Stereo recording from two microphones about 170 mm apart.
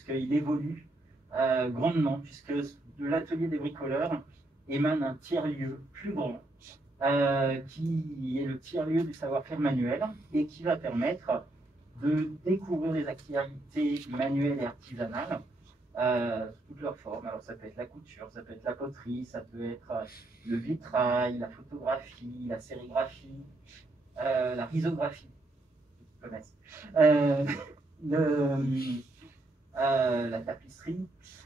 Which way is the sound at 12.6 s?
15° right (ahead or behind).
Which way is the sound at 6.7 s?
15° right (ahead or behind).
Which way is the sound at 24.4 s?
15° right (ahead or behind).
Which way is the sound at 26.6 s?
15° right (ahead or behind).